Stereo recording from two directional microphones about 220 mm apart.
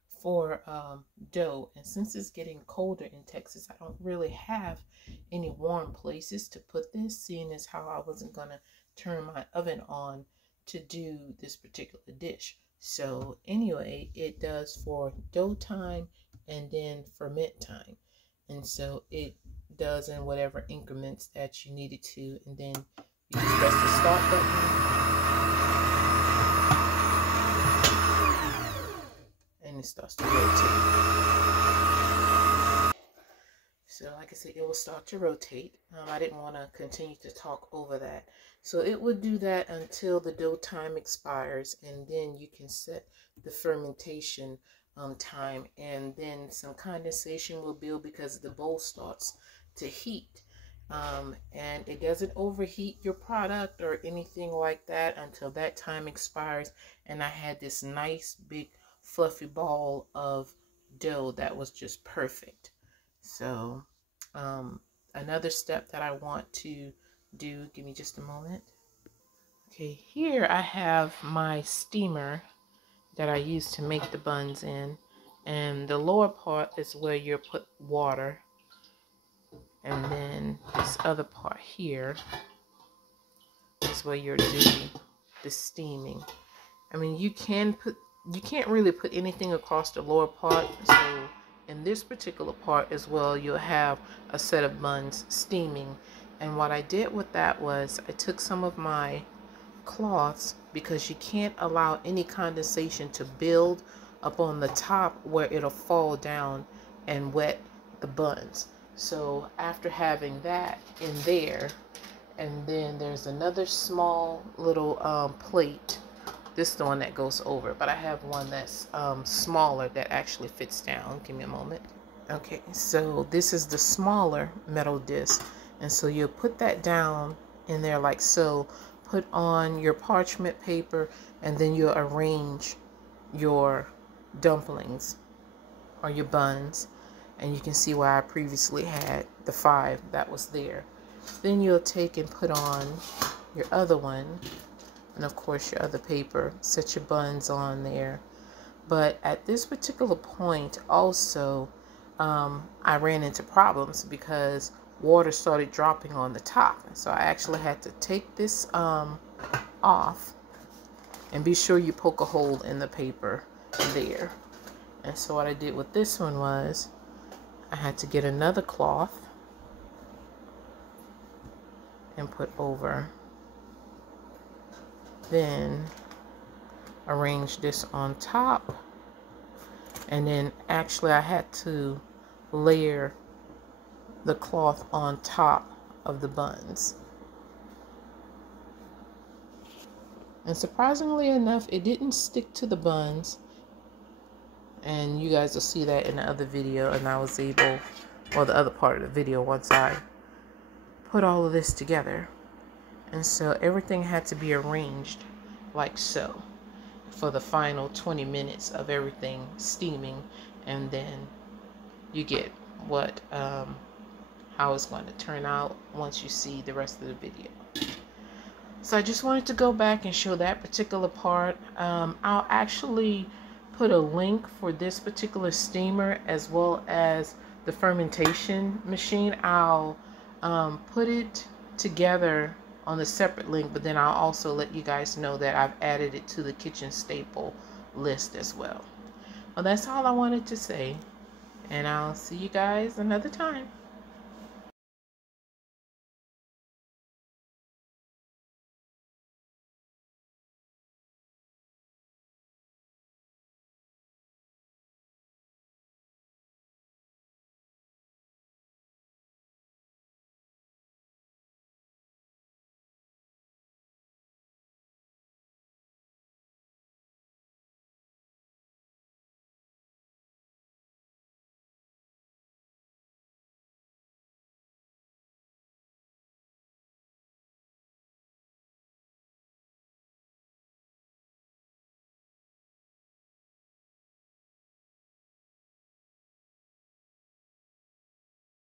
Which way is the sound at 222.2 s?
Centre (ahead or behind).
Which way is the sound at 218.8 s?
10° left (ahead or behind).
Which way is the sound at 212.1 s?
5° left (ahead or behind).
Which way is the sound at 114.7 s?
Centre (ahead or behind).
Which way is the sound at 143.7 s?
15° right (ahead or behind).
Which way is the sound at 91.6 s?
10° left (ahead or behind).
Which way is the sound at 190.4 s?
20° right (ahead or behind).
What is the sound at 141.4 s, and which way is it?
Speech, 20° right (ahead or behind).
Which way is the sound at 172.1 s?
5° right (ahead or behind).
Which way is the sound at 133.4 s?
15° right (ahead or behind).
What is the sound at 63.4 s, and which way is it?
Speech, 10° right (ahead or behind).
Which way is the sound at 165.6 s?
10° right (ahead or behind).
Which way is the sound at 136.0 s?
15° right (ahead or behind).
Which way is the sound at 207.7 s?
15° right (ahead or behind).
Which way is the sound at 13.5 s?
10° right (ahead or behind).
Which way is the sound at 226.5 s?
10° right (ahead or behind).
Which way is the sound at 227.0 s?
15° left (ahead or behind).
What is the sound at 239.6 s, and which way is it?
Speech, 5° left (ahead or behind).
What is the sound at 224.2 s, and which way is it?
A woman's voice, 5° left (ahead or behind).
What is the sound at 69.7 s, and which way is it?
Speech, 5° left (ahead or behind).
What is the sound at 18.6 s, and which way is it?
Speech, 10° right (ahead or behind).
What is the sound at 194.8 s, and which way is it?
Speech, 25° right (ahead or behind).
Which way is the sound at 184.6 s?
Centre (ahead or behind).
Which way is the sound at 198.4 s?
10° right (ahead or behind).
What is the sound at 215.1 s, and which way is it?
Speech, centre (ahead or behind).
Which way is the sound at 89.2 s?
5° left (ahead or behind).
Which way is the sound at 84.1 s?
5° left (ahead or behind).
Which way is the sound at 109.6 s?
Centre (ahead or behind).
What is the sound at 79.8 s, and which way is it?
Speech, 10° left (ahead or behind).